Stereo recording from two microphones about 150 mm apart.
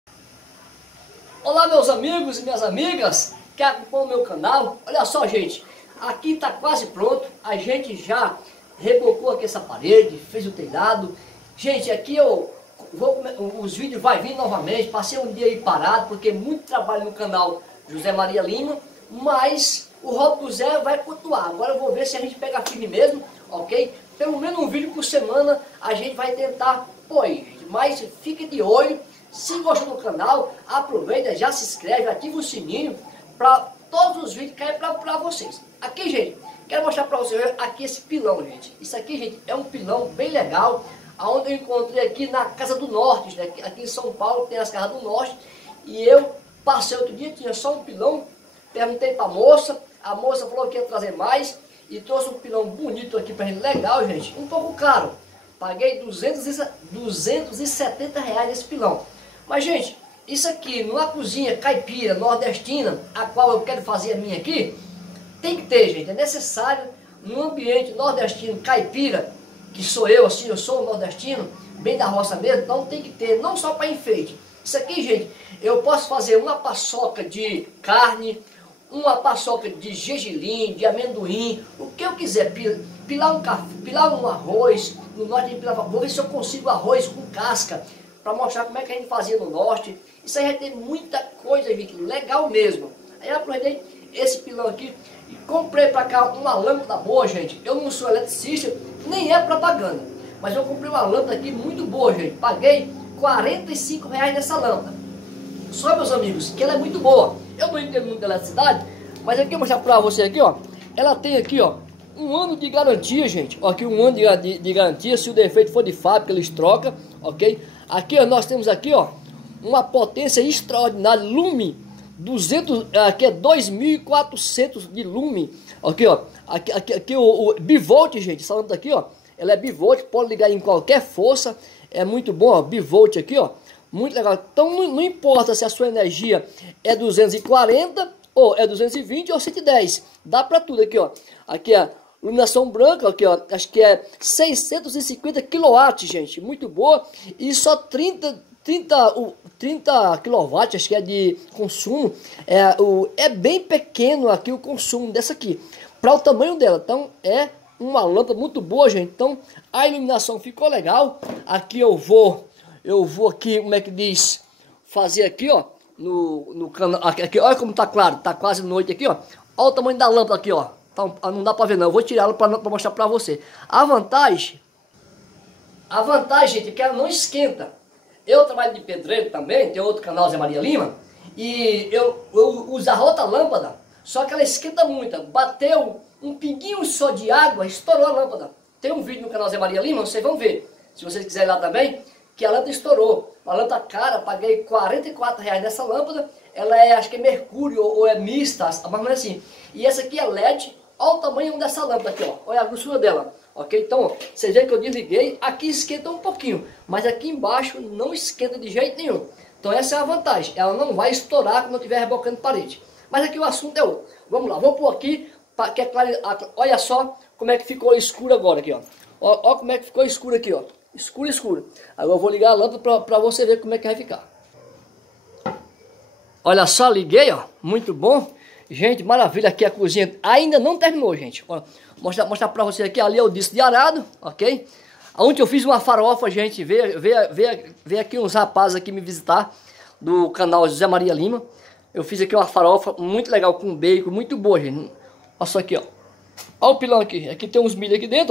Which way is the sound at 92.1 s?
Centre (ahead or behind).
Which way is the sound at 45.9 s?
Centre (ahead or behind).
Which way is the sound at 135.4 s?
25° left (ahead or behind).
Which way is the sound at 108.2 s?
10° left (ahead or behind).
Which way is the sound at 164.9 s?
65° left (ahead or behind).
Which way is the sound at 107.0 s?
5° right (ahead or behind).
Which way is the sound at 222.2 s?
35° left (ahead or behind).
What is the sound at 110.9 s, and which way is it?
Speech, 50° left (ahead or behind).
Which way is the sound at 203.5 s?
5° left (ahead or behind).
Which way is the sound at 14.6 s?
Centre (ahead or behind).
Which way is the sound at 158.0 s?
25° left (ahead or behind).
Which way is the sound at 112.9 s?
25° left (ahead or behind).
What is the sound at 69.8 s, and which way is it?
Speech, centre (ahead or behind).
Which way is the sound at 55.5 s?
Centre (ahead or behind).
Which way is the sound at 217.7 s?
30° left (ahead or behind).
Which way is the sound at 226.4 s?
Centre (ahead or behind).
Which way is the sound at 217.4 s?
15° left (ahead or behind).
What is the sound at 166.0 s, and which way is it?
Speech, 30° left (ahead or behind).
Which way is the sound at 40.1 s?
Centre (ahead or behind).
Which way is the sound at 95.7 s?
Centre (ahead or behind).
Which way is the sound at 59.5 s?
Centre (ahead or behind).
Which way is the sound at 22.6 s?
Centre (ahead or behind).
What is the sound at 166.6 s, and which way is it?
Speech, 10° left (ahead or behind).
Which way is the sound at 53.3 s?
Centre (ahead or behind).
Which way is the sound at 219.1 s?
60° left (ahead or behind).